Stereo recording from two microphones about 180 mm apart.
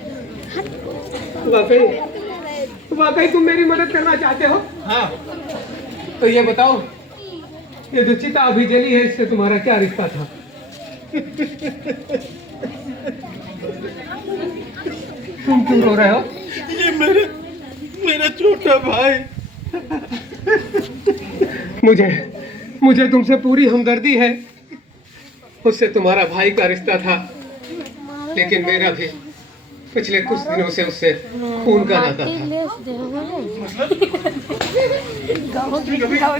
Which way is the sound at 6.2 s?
45° left (ahead or behind).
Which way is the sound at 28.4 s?
60° right (ahead or behind).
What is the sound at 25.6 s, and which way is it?
Speech, 45° right (ahead or behind).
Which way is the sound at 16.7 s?
35° right (ahead or behind).